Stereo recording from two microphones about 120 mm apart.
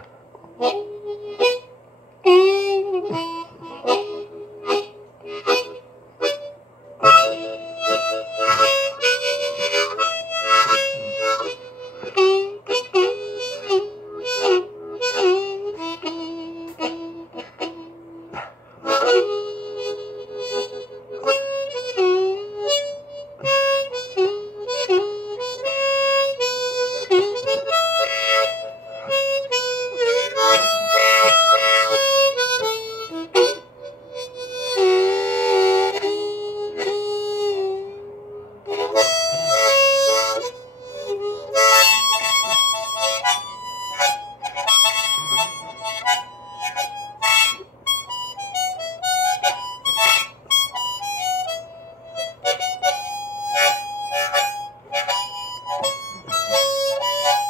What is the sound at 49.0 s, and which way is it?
Harmonica, 15° left (ahead or behind).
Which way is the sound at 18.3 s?
15° left (ahead or behind).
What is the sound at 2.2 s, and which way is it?
Music, 5° left (ahead or behind).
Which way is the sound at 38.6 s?
20° left (ahead or behind).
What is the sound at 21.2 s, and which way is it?
Harmonica, 15° left (ahead or behind).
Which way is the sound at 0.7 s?
5° left (ahead or behind).